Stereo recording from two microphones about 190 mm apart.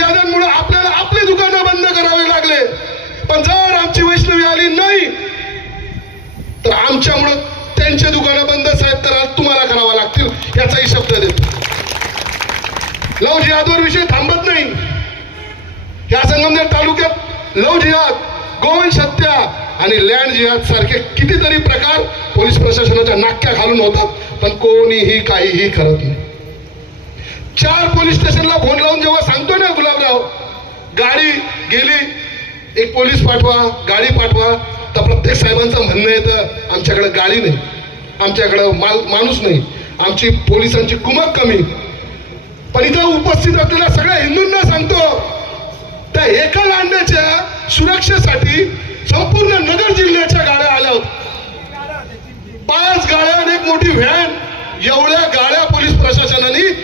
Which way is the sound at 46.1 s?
55° left (ahead or behind).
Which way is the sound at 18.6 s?
55° left (ahead or behind).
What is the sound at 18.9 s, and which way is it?
A man's voice, 60° left (ahead or behind).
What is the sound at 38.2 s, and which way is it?
A man's voice, 55° left (ahead or behind).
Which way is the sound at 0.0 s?
60° left (ahead or behind).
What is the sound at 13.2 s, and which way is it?
Music, 55° left (ahead or behind).